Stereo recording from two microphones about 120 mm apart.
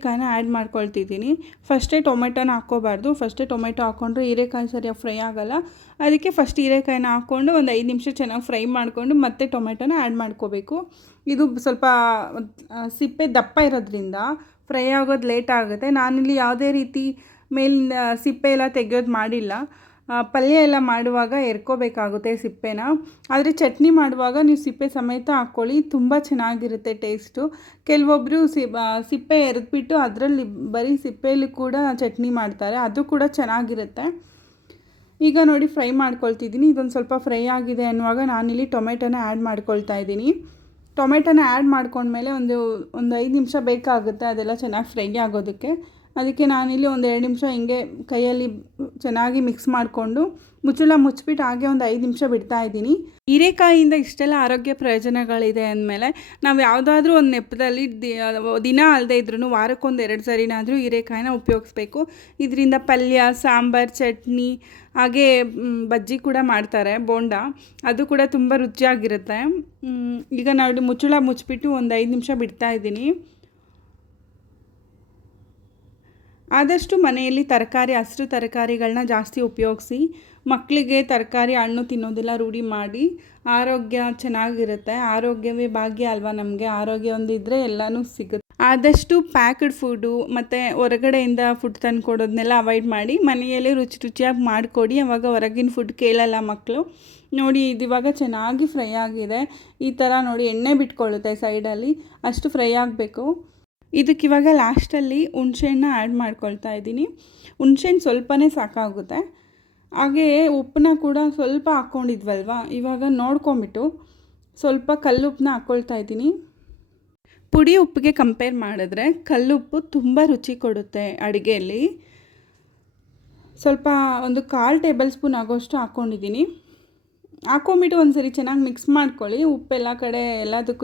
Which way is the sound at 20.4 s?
30° left (ahead or behind).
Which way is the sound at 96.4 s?
55° left (ahead or behind).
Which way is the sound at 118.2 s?
90° left.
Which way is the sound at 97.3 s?
75° left (ahead or behind).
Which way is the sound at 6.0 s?
80° left.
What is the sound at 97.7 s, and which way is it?
A woman's voice, 50° left (ahead or behind).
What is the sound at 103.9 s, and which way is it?
Speech, 90° left.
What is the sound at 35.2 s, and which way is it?
Speech, 40° left (ahead or behind).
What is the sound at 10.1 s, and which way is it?
Speech, 40° left (ahead or behind).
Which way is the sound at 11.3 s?
25° left (ahead or behind).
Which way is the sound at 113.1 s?
40° left (ahead or behind).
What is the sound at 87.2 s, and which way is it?
A woman's voice, 40° left (ahead or behind).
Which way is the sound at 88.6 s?
90° left.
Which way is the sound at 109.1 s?
50° left (ahead or behind).